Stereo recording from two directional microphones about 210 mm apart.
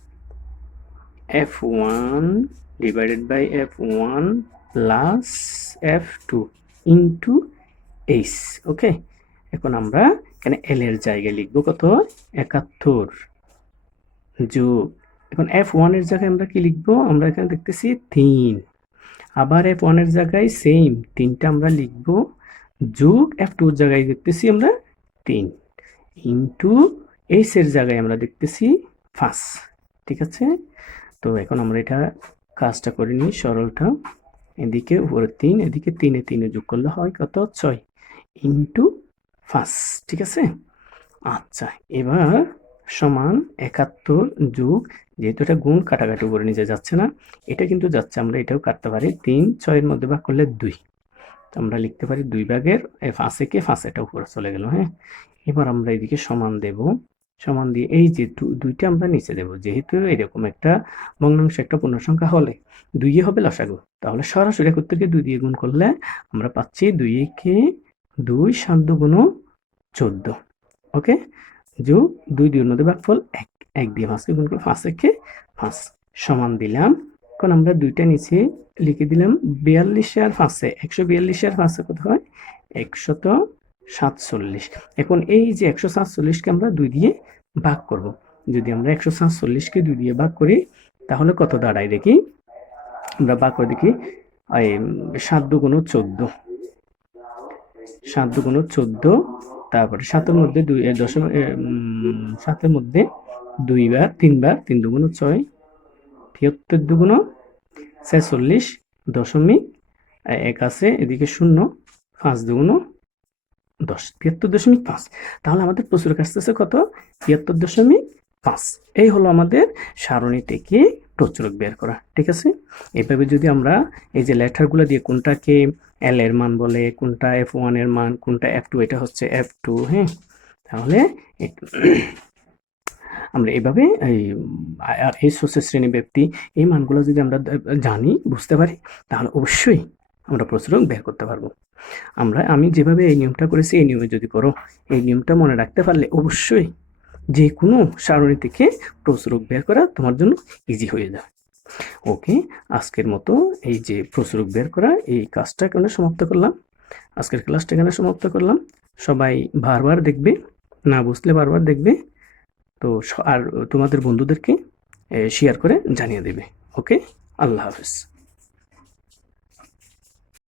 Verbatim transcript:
F one divided by F one plus F two into H. ওকে, এখন আমরা এখানে এল এর জায়গায় লিখবো কত, একাত্তর যোগ, এখন এফ ওয়ান এর জায়গায় আমরা কি লিখবো, আমরা এখানে দেখতেছি তিন, আবার এফ ওয়ান এর জায়গায় সেম তিনটা আমরা লিখবো, যোগ এফ টু এর জায়গায় দেখতেছি আমরা তিন, ইন্টু এইচ এর জায়গায় আমরা দেখতেছি পাঁচ। ঠিক আছে, তো এখন আমরা এটা কাজটা করে নিই সরলটা, এদিকে উপরে তিন, এদিকে তিনে তিনে যোগ করলে হয় কত, ছয়, ইন্টু পাঁচ। ঠিক আছে, আচ্ছা এবার সমান একাত্তর যোগ, যেহেতু এটা গুণ কাটাকাটি করে নিচে যাচ্ছে না, এটা কিন্তু যাচ্ছে, আমরা এটাও কাটতে পারি, তিন ছয়ের মধ্যে ভাগ করলে দুই, আমরা লিখতে পারি দুই ভাগের পাঁচে কে পাঁচ, এটা উপরে চলে গেল। হ্যাঁ, এবার আমরা এদিকে সমান দেব, সমান দিয়ে এই যে দুইটা আমরা নিচে দেব, যেহেতু এরকম একটা ভগ্নাংশ একটা পূর্ণসংখ্যা হলে দুই হবে লসাগু, তাহলে সরাসরি একাত্তর কে দুই দিয়ে গুণ করলে আমরা পাচ্ছি দুই কে দুই, সাত দুগুণ চোদ্দ। ওকে, যোগ দুই দুইয়ের মধ্যে ভাগফল এক, এক দিয়ে পাঁচকে গুণ করলে পাঁচ একে পাঁচ, সমান দিলাম। এখন আমরা দুইটা নিচে লিখে দিলাম, বিয়াল্লিশে আর পাঁচে, একশো বিয়াল্লিশে আর পাঁচে কত হয়, একশত সাতচল্লিশ। এখন এই যে একশো সাতচল্লিশকে আমরা দুই দিয়ে ভাগ করব, যদি আমরা একশো সাতচল্লিশকে দুই দিয়ে ভাগ করি তাহলে কত দাঁড়ায় দেখি, আমরা ভাগ করে দেখি, সাত দুগুণ চোদ্দ, সাত দুগুণ চোদ্দ, তারপরে সাতের মধ্যে দুই দশমিক, সাতের মধ্যে দুইবার তিনবার, তিন দুগুণ ছয়, তিয়াত্তর দুগুণ ছেচল্লিশ, দশমিক এক আছে এদিকে শূন্য, পাঁচ দুগুণ দশ, তিয়াত্তর দশমিক পাঁচ। তাহলে আমাদের প্রচুর আসতেছে কত, তিয়াত্তর দশমিক পাঁচ। এই হলো আমাদের সারণী থেকে প্রচুরক বের করা। ঠিক আছে, এইভাবে যদি আমরা এই যে লেটারগুলো দিয়ে কোনটাকে এল এর মান বলে, কোনটা এফ ওয়ান এর মান, কোনটা এফ টু, এটা হচ্ছে এফ টু। হ্যাঁ, তাহলে আমরা এইভাবে এই আর এই সূচক শ্রেণী ব্যক্তি এই মানগুলো যদি আমরা জানি, বুঝতে পারি, তাহলে অবশ্যই আমরা প্রচুরক বের করতে পারবো। আমরা আমি যেভাবে এই নিয়মটা করেছি, এই নিয়মে যদি করো, এই নিয়মটা মনে রাখতে পারলে অবশ্যই যে কোনো সারণী থেকে প্রচুরক বের করা তোমার জন্য ইজি হয়ে যাবে। ওকে, আজকের মতো এই যে প্রচুরক বের করা এই কাজটা এখানে সমাপ্ত করলাম, আজকের ক্লাসটা এখানে সমাপ্ত করলাম। সবাই বারবার দেখবে, না বুঝলে বারবার দেখবে, তো আর তোমাদের বন্ধুদেরকে শেয়ার করে জানিয়ে দেবে। ওকে, আল্লাহ হাফেজ।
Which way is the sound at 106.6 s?
35° left (ahead or behind).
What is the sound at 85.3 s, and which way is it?
Speech, 35° left (ahead or behind).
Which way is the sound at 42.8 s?
35° left (ahead or behind).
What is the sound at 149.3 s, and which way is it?
Speech, 45° left (ahead or behind).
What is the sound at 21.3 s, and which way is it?
Speech, 35° left (ahead or behind).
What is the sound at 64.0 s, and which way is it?
Speech, 35° left (ahead or behind).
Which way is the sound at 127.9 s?
40° left (ahead or behind).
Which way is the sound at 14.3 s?
35° left (ahead or behind).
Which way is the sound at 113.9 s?
35° left (ahead or behind).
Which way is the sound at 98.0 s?
35° left (ahead or behind).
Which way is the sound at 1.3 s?
40° left (ahead or behind).